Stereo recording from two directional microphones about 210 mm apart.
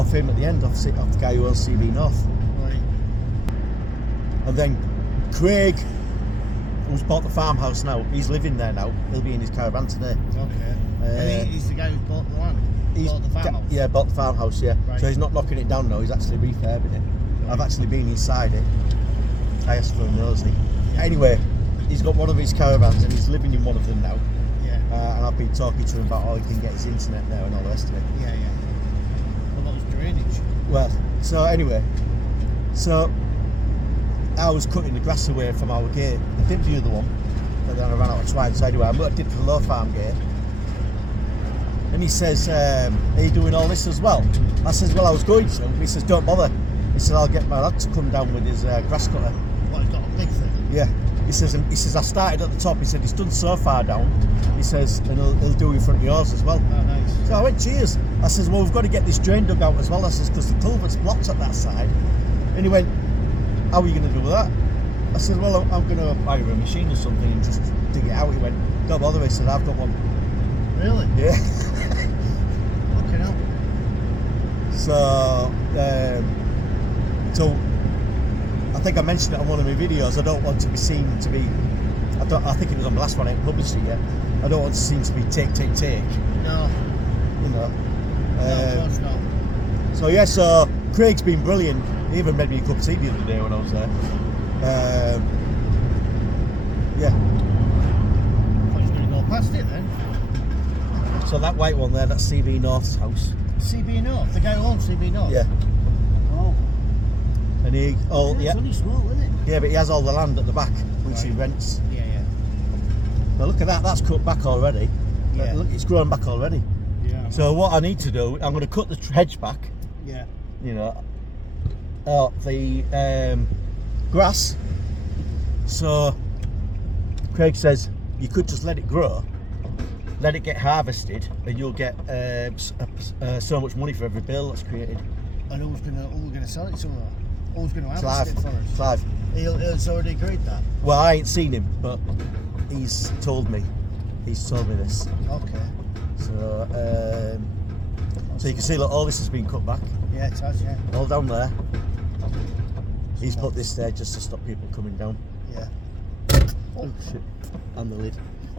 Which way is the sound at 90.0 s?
15° right (ahead or behind).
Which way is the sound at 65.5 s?
15° right (ahead or behind).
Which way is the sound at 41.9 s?
15° right (ahead or behind).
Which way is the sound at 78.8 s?
15° right (ahead or behind).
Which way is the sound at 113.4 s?
20° right (ahead or behind).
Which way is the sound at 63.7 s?
15° right (ahead or behind).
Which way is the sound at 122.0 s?
10° right (ahead or behind).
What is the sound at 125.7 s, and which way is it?
Speech, 15° right (ahead or behind).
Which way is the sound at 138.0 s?
15° right (ahead or behind).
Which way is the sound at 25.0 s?
15° right (ahead or behind).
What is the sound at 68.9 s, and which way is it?
Speech, 15° right (ahead or behind).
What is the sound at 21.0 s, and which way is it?
Speech, 15° right (ahead or behind).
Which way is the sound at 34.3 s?
15° right (ahead or behind).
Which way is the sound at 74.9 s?
15° right (ahead or behind).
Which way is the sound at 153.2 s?
15° right (ahead or behind).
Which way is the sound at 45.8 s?
15° right (ahead or behind).